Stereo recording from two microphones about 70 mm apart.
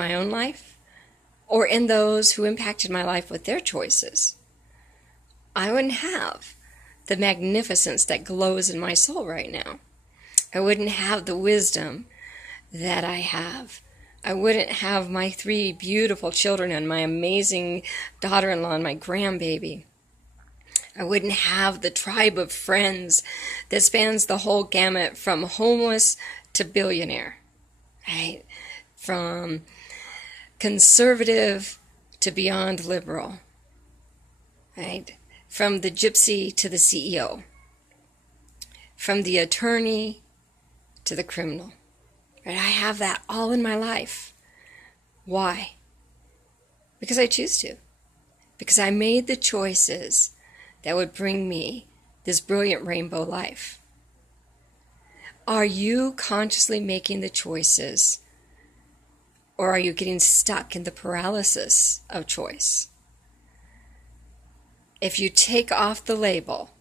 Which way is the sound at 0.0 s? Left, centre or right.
Left.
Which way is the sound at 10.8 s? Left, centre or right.
Left.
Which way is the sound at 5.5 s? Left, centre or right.
Left.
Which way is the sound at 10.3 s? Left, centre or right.
Left.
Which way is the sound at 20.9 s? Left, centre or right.
Left.